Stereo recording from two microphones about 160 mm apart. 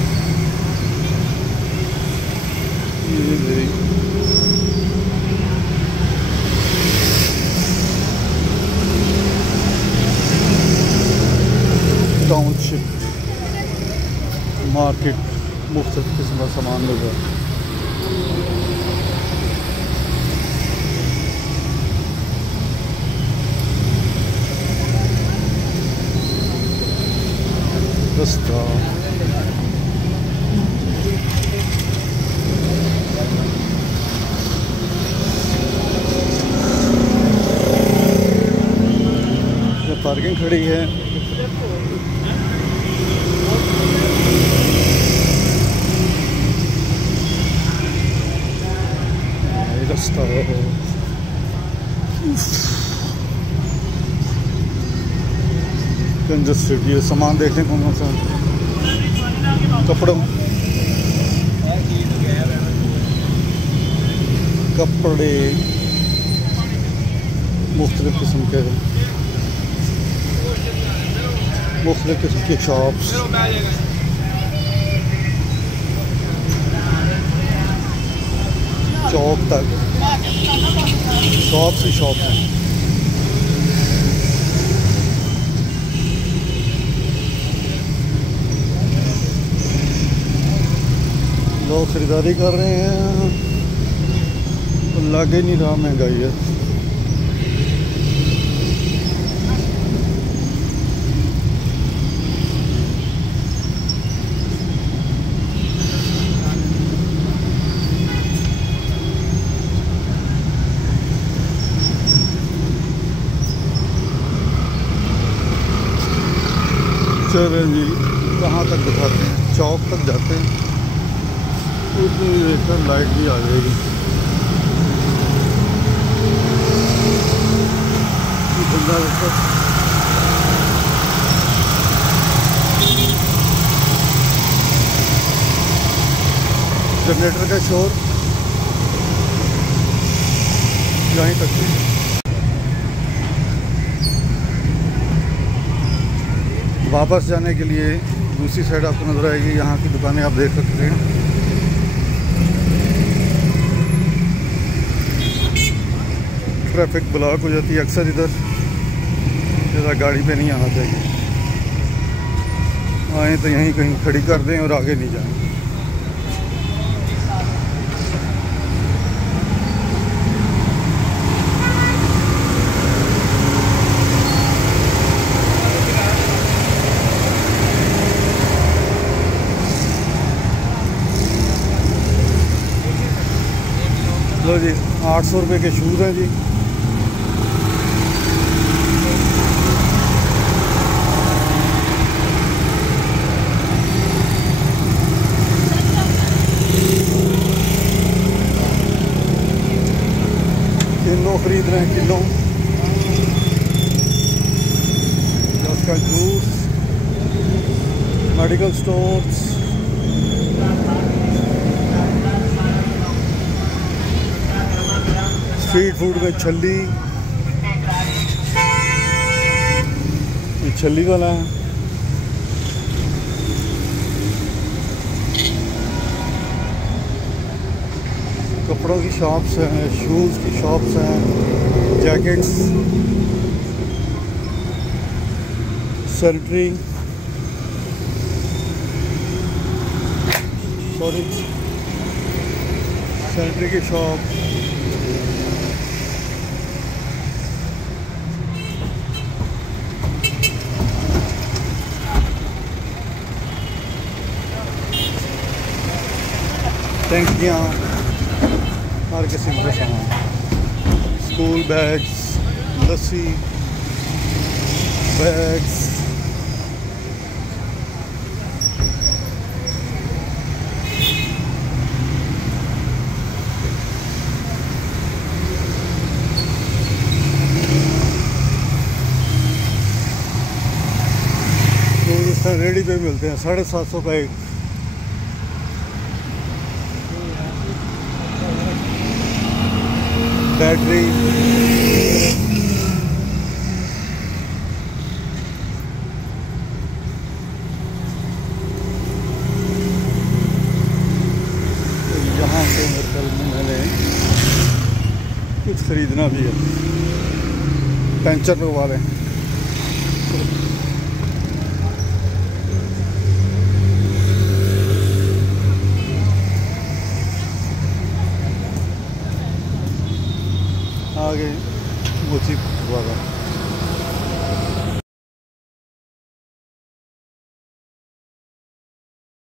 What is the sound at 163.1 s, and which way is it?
Speech, 15° left (ahead or behind).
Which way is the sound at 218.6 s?
75° left (ahead or behind).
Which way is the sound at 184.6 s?
15° left (ahead or behind).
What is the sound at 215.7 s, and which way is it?
Speech, 20° left (ahead or behind).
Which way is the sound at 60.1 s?
20° left (ahead or behind).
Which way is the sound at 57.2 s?
20° left (ahead or behind).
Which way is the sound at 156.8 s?
20° left (ahead or behind).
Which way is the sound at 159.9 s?
15° left (ahead or behind).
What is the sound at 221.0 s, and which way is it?
Speech, 30° left (ahead or behind).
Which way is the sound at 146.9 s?
10° left (ahead or behind).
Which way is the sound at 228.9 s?
10° left (ahead or behind).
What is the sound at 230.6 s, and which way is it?
Speech, 10° left (ahead or behind).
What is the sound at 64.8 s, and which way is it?
Speech, 25° left (ahead or behind).